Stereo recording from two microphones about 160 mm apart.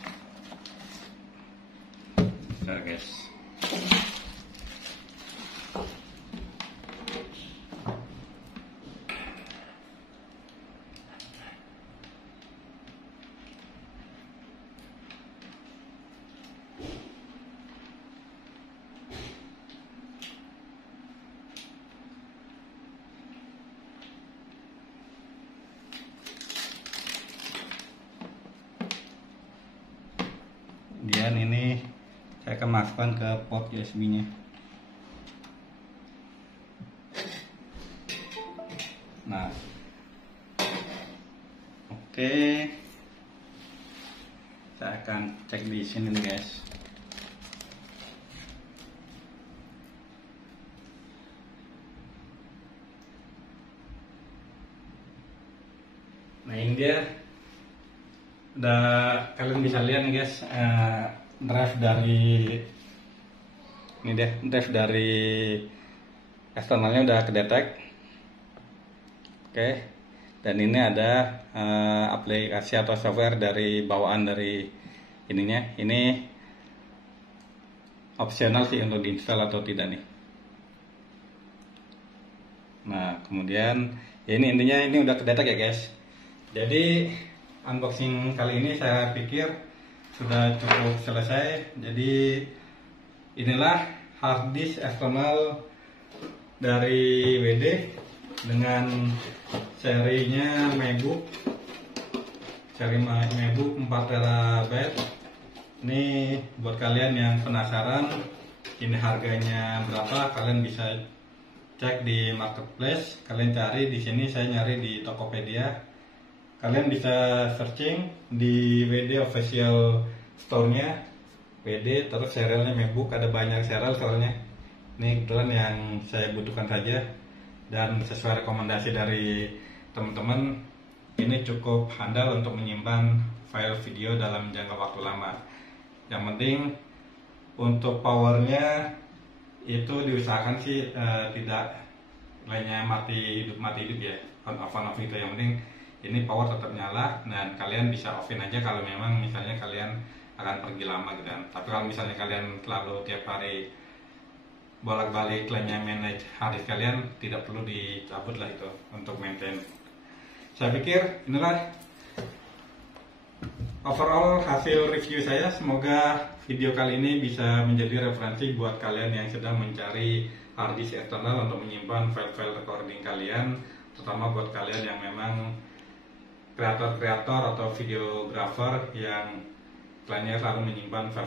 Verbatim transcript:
Bentar guys. Kemudian ini saya akan masukkan ke port U S B-nya. Nah, oke, saya akan cek di sini nih guys. Nah ini dia. Udah, kalian bisa lihat nih guys, uh, drive dari ini deh, drive dari eksternalnya udah kedetek. Oke, dan ini ada uh, aplikasi atau software dari bawaan dari ininya. Ini opsional sih untuk diinstal atau tidak nih. Nah kemudian ya ini intinya ini udah kedetek ya guys. Jadi unboxing kali ini saya pikir sudah cukup selesai. Jadi inilah hard disk eksternal dari W D dengan serinya MacBook, seri MacBook empat terabyte. Ini buat kalian yang penasaran ini harganya berapa, kalian bisa cek di marketplace. Kalian cari di sini, saya nyari di Tokopedia. Kalian bisa searching di W D official store-nya W D, terus serialnya MacBook, ada banyak serial soalnya. Ini kebetulan yang saya butuhkan saja dan sesuai rekomendasi dari teman-teman. Ini cukup handal untuk menyimpan file video dalam jangka waktu lama. Yang penting untuk powernya itu diusahakan sih eh, tidak lainnya mati hidup mati hidup ya, on off on off itu. Yang penting ini power tetap nyala dan kalian bisa offin aja kalau memang misalnya kalian akan pergi lama gitu kan. Tapi kalau misalnya kalian selalu tiap hari bolak-balik lainnya manage hard disk kalian, tidak perlu dicabut lah itu untuk maintain. Saya pikir inilah overall hasil review saya. Semoga video kali ini bisa menjadi referensi buat kalian yang sedang mencari hard disk eksternal untuk menyimpan file-file recording kalian, terutama buat kalian yang memang kreator-kreator atau videografer yang lainnya selalu menyimpan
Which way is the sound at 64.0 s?
65° right (ahead or behind).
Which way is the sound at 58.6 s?
Centre (ahead or behind).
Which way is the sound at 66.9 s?
75° right (ahead or behind).